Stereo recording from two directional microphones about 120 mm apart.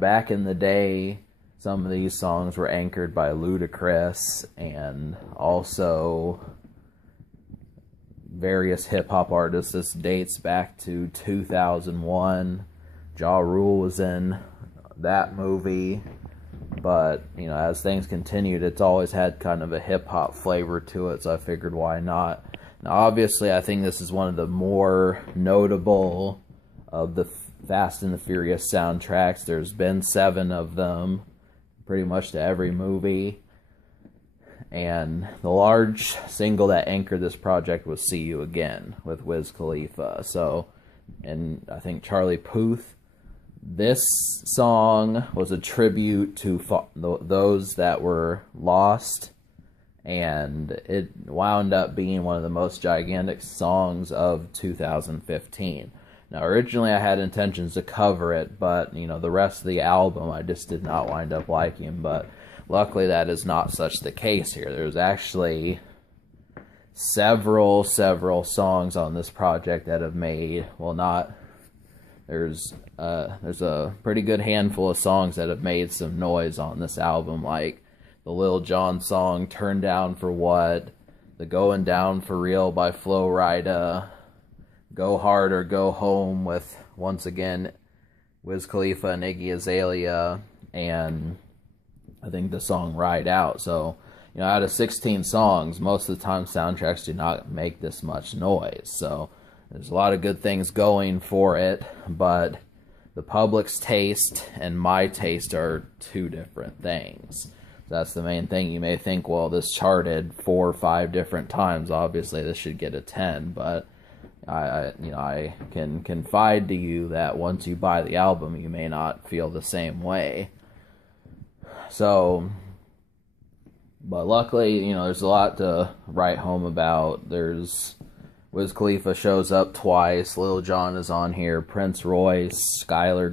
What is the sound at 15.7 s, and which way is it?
Speech, 30° right (ahead or behind).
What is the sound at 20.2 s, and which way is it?
Speech, 35° left (ahead or behind).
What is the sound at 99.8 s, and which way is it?
Speech, 20° right (ahead or behind).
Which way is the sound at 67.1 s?
30° right (ahead or behind).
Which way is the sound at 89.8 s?
35° left (ahead or behind).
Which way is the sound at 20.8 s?
15° right (ahead or behind).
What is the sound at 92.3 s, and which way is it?
Speech, 30° right (ahead or behind).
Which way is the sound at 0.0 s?
30° right (ahead or behind).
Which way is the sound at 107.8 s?
35° right (ahead or behind).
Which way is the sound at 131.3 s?
20° right (ahead or behind).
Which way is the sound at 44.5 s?
25° right (ahead or behind).